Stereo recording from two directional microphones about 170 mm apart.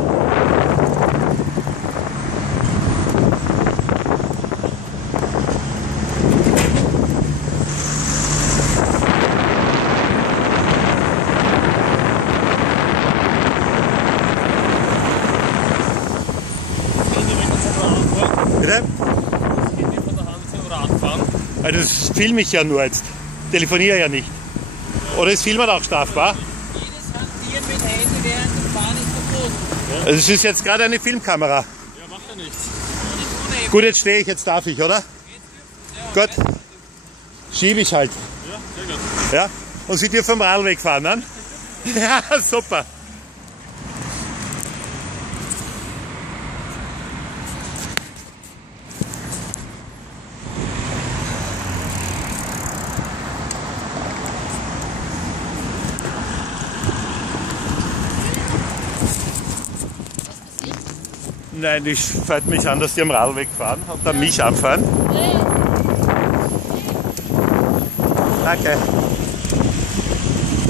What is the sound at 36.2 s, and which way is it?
Speech, 20° right (ahead or behind).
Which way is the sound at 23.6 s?
10° right (ahead or behind).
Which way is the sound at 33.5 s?
10° right (ahead or behind).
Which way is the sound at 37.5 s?
30° right (ahead or behind).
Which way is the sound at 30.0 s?
5° right (ahead or behind).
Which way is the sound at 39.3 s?
20° right (ahead or behind).